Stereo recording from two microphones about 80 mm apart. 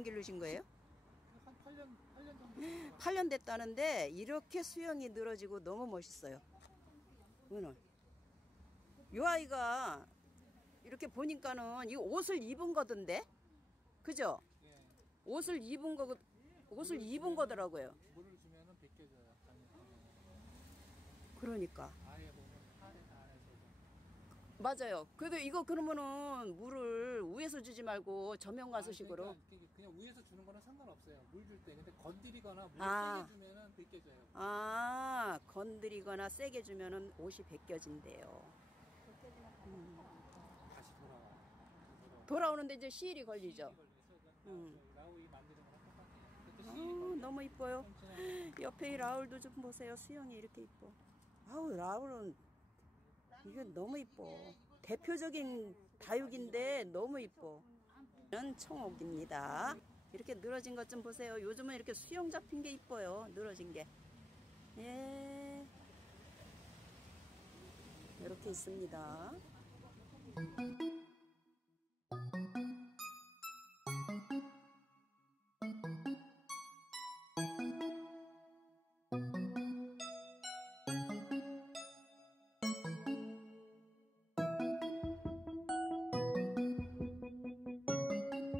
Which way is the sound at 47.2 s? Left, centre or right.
Right.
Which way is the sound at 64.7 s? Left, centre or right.
Centre.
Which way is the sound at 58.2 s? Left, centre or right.
Centre.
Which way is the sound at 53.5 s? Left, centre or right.
Right.